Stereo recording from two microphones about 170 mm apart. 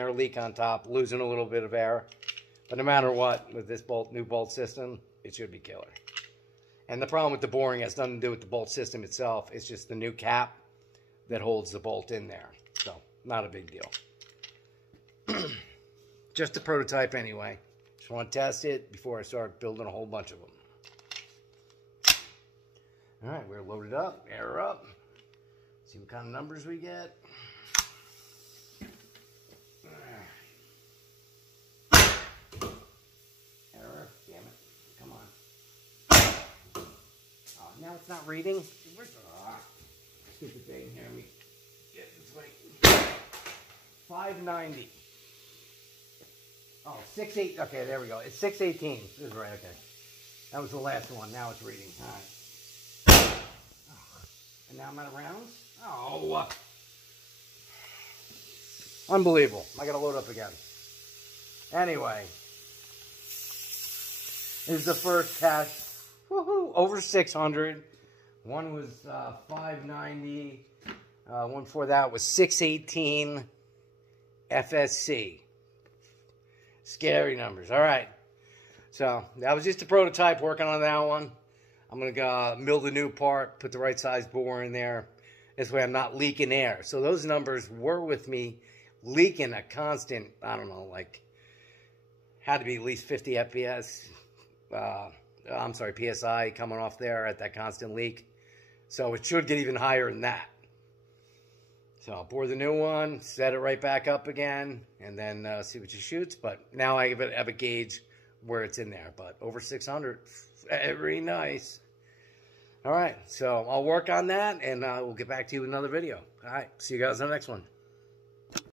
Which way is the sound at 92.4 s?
15° left (ahead or behind).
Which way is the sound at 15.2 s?
15° left (ahead or behind).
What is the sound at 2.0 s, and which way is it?
Speech, 10° right (ahead or behind).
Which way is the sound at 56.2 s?
10° left (ahead or behind).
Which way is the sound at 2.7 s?
15° left (ahead or behind).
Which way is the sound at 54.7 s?
5° left (ahead or behind).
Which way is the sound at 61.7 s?
10° left (ahead or behind).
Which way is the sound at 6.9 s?
15° left (ahead or behind).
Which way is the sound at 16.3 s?
15° left (ahead or behind).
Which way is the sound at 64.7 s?
10° left (ahead or behind).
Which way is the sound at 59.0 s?
20° left (ahead or behind).